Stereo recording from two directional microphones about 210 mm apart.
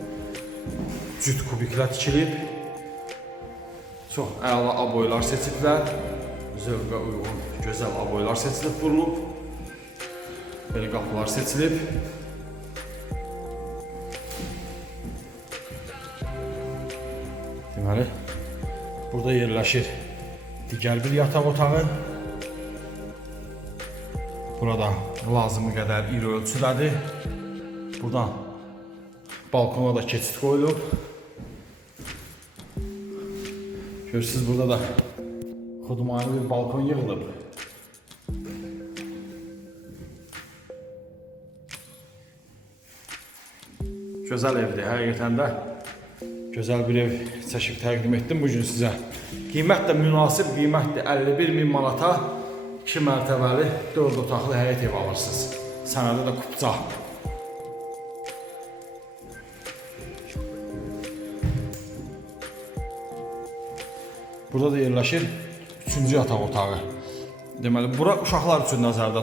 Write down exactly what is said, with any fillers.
cüt kubiklar tikilib, çox əla aboylar seçiblər. Zövqə uyğun, gözəl aboylar seçilib, vurulub. Belə qapılar seçilib. Deməli, burada yerləşir digər bir yataq otağı. Burada lazımı qədər iri ölçüdədir. Buradan balkona da keçid qoyulub. Görürsünüz, burada da xudmanlı bir balkon yığılıb. Gözəl evdir, həqiqətən də gözəl bir ev çəkib təqdim etdim bugün sizə. Qiymət də münasib qiymətdir, əlli bir min manata iki mərtəbəli dörd otaqlı həyət ev alırsınız. Sənədə də kupça. Burada da yerləşir üçüncü yataq otağı. Deməli, bura uşaqlar üçün nəzərdə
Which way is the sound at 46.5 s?
Centre (ahead or behind).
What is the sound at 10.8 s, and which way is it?
Speech, 5° right (ahead or behind).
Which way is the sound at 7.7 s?
15° right (ahead or behind).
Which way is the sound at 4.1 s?
10° right (ahead or behind).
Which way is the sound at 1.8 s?
10° right (ahead or behind).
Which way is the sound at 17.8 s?
10° right (ahead or behind).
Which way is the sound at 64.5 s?
Centre (ahead or behind).